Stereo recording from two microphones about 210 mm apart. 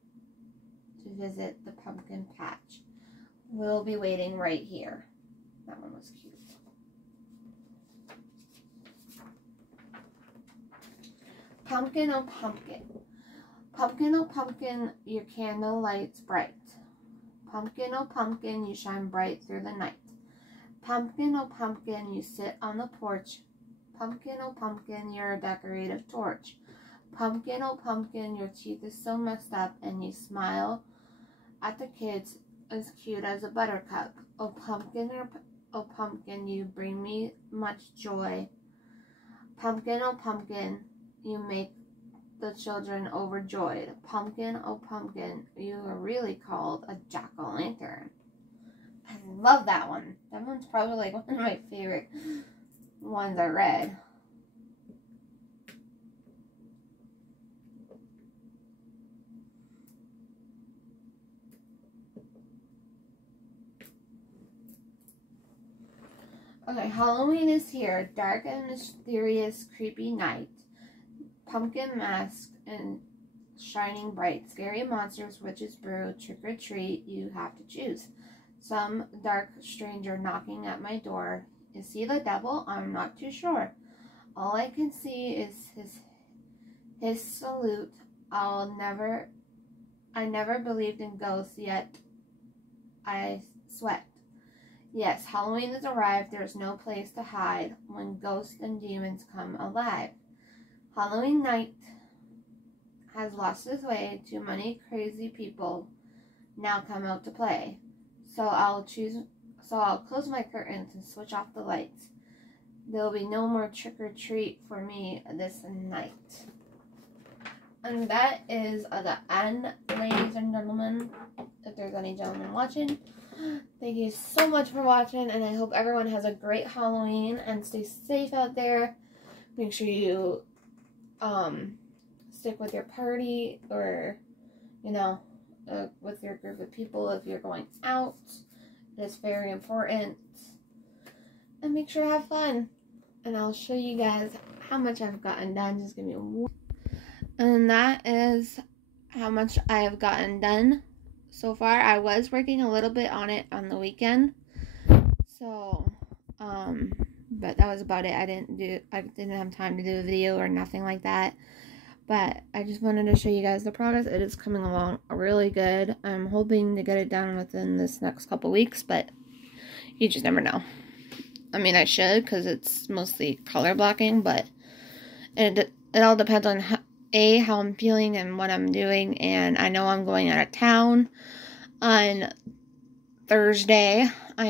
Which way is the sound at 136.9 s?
30° left (ahead or behind).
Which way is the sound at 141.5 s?
30° left (ahead or behind).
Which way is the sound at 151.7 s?
5° right (ahead or behind).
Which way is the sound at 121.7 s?
30° left (ahead or behind).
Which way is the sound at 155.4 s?
20° right (ahead or behind).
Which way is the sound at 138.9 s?
30° left (ahead or behind).